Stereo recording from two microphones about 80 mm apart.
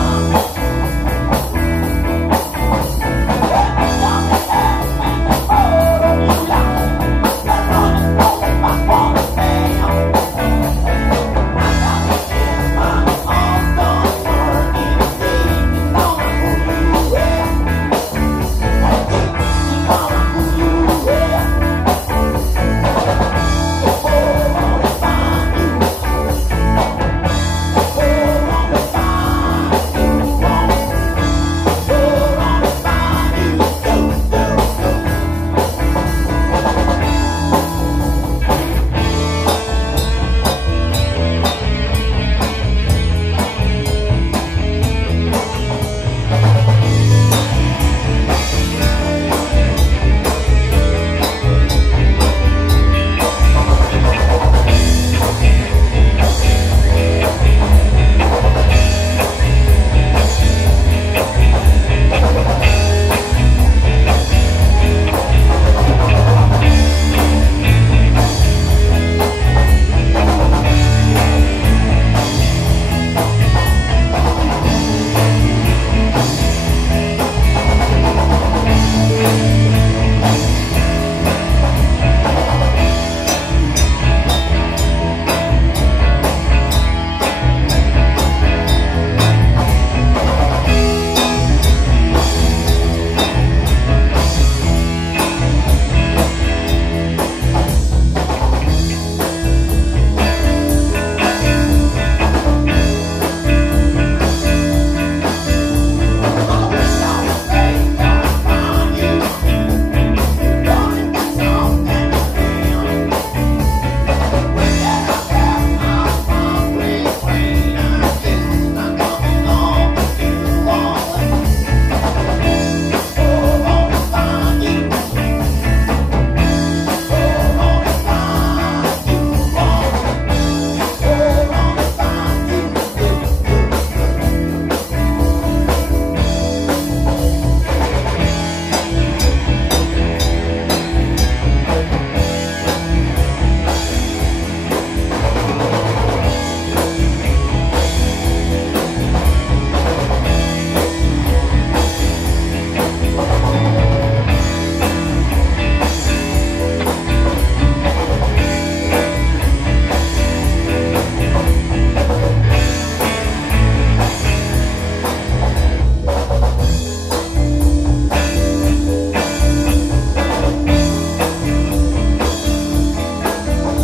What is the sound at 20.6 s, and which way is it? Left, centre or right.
Music, left.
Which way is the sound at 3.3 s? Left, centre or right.
Centre.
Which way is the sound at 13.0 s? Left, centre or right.
Left.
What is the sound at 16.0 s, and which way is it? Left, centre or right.
Music, centre.